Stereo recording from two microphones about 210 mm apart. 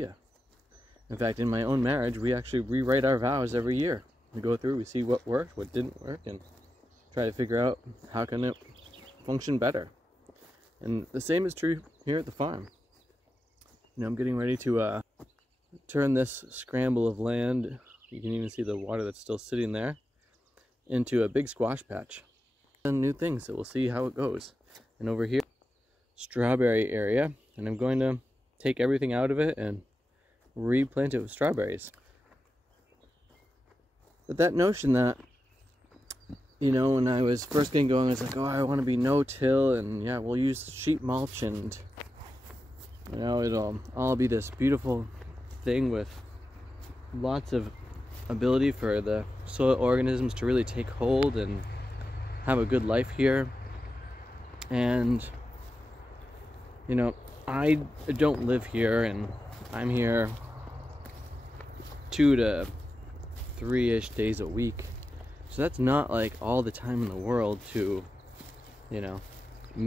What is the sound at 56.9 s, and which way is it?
Speech, 5° right (ahead or behind).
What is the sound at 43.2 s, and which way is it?
Speech, 20° right (ahead or behind).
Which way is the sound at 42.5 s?
Centre (ahead or behind).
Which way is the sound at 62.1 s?
5° right (ahead or behind).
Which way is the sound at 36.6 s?
15° right (ahead or behind).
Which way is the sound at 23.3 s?
5° right (ahead or behind).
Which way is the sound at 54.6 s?
5° right (ahead or behind).